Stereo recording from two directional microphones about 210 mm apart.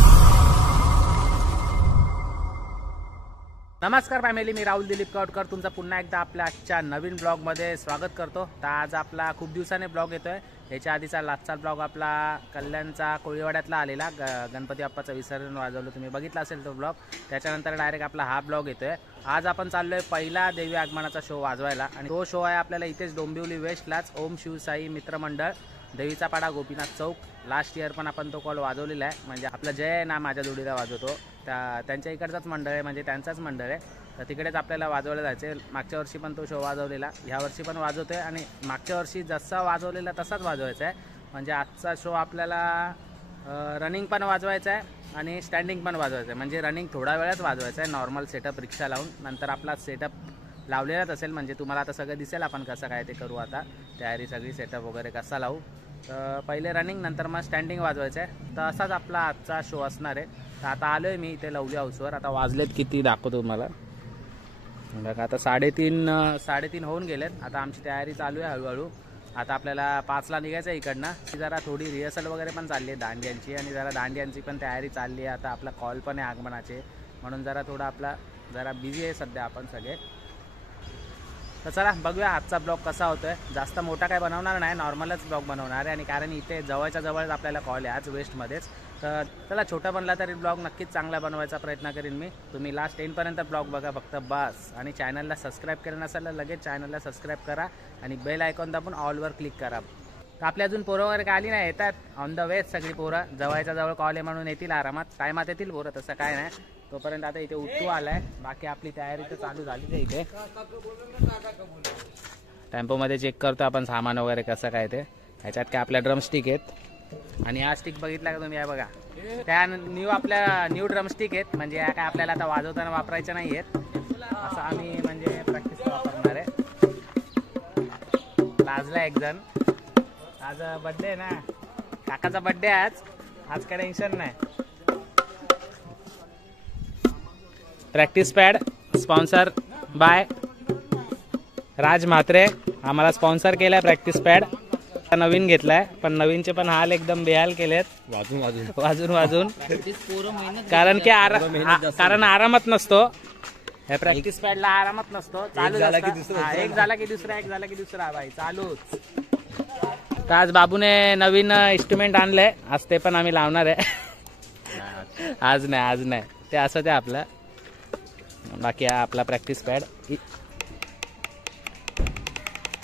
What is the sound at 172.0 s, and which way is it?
Music, 10° right (ahead or behind).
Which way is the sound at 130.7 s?
5° right (ahead or behind).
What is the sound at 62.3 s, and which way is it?
Speech, 20° right (ahead or behind).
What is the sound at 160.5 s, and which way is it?
Speech, centre (ahead or behind).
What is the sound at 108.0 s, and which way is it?
Speech, 10° right (ahead or behind).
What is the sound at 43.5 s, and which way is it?
Speech, 10° right (ahead or behind).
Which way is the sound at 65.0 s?
10° right (ahead or behind).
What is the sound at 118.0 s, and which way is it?
Speech, 5° right (ahead or behind).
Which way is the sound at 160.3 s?
15° left (ahead or behind).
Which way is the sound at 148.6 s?
Centre (ahead or behind).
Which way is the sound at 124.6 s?
5° right (ahead or behind).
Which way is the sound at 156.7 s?
Centre (ahead or behind).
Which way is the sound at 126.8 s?
Centre (ahead or behind).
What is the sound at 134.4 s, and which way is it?
Music, 20° right (ahead or behind).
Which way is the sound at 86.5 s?
Centre (ahead or behind).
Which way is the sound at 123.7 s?
15° right (ahead or behind).